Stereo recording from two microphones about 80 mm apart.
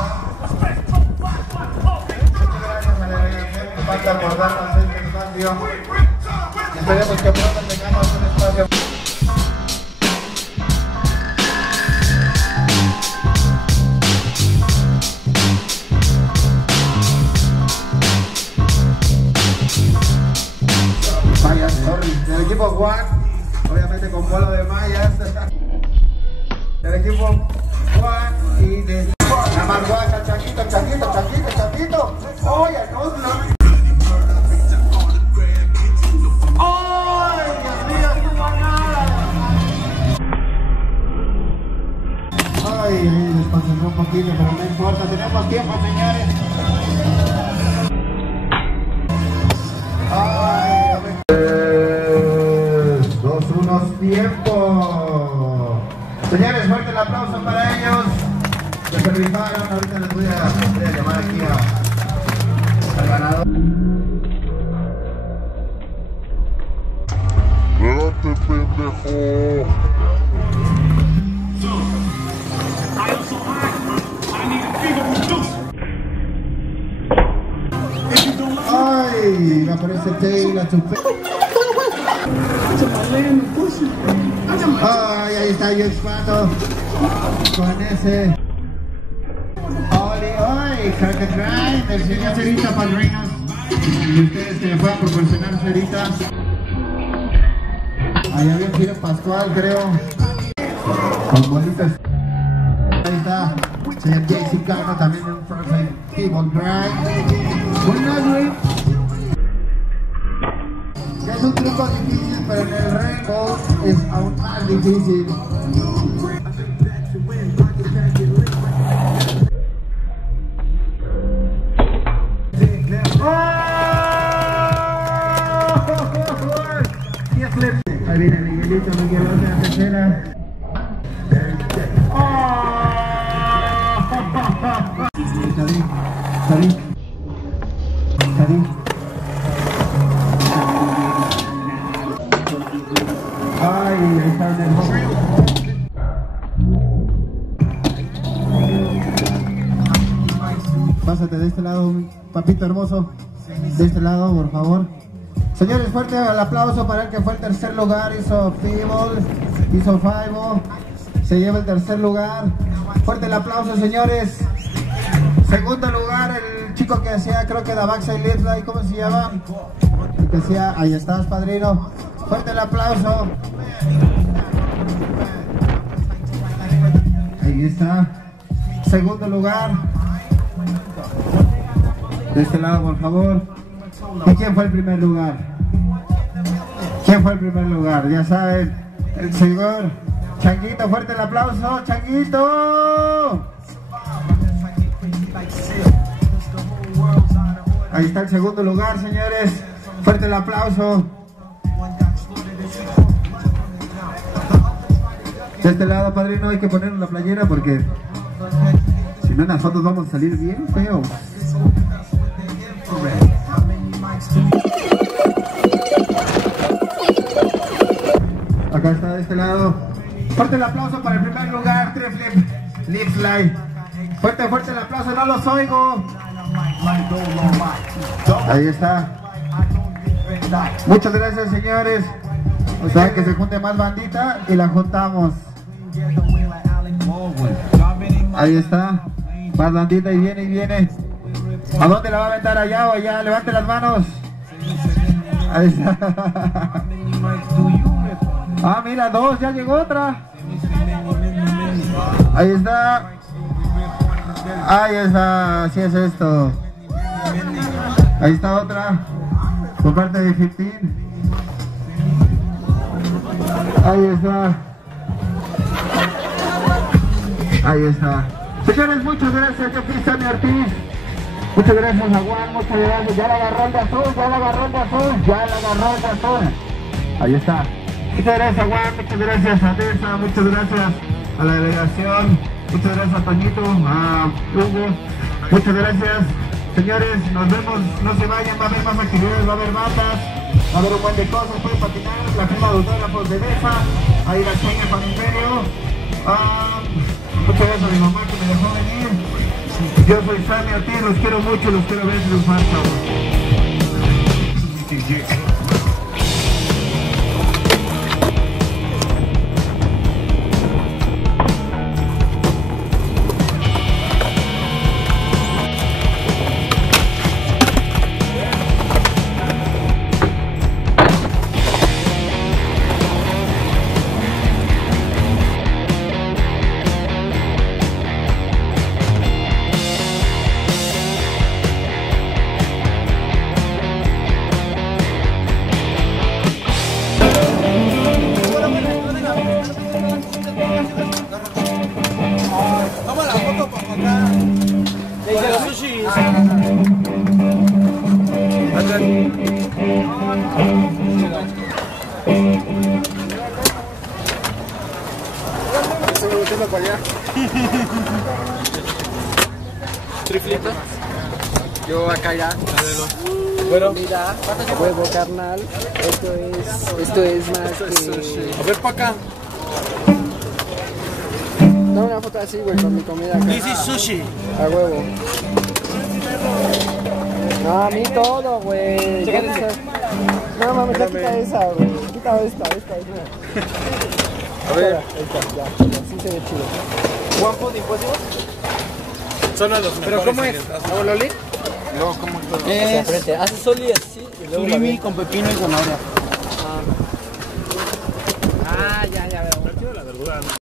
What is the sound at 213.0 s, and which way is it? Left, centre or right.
Music, right.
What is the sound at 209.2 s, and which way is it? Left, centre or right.
Speech, right.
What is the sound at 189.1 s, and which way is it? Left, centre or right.
A man's voice, right.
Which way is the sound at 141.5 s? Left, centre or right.
Right.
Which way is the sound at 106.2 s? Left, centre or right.
Right.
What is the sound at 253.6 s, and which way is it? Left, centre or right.
Speech, centre.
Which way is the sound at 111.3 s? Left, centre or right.
Right.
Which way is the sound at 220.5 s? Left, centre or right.
Right.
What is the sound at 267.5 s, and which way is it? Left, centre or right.
Speech, centre.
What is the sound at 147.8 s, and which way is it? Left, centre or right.
Music, left.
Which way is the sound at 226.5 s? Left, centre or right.
Right.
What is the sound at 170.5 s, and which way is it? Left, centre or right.
A man's voice, right.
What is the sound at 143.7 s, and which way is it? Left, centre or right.
Speech, right.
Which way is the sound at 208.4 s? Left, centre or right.
Right.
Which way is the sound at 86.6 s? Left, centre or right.
Centre.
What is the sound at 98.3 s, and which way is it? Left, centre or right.
Speech, right.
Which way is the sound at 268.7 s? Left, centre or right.
Right.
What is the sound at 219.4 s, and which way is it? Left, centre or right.
Music, right.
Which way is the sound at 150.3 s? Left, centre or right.
Right.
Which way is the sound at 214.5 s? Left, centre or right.
Centre.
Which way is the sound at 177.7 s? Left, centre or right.
Right.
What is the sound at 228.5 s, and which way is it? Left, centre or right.
A man's voice, right.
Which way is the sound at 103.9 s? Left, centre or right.
Right.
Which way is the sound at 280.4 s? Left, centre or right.
Left.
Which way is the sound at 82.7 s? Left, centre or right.
Right.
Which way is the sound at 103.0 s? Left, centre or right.
Right.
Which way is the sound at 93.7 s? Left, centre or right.
Centre.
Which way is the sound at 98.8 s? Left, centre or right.
Right.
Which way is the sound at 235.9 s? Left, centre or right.
Right.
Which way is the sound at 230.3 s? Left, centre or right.
Right.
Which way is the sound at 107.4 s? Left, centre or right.
Centre.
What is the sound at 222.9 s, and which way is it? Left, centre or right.
A man's voice, right.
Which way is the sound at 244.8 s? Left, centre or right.
Right.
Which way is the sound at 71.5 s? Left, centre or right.
Right.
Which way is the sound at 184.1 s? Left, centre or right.
Right.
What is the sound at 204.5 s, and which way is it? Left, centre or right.
Speech, right.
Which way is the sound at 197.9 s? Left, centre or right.
Right.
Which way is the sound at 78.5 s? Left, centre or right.
Right.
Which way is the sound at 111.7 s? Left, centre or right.
Right.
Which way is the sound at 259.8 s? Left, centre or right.
Right.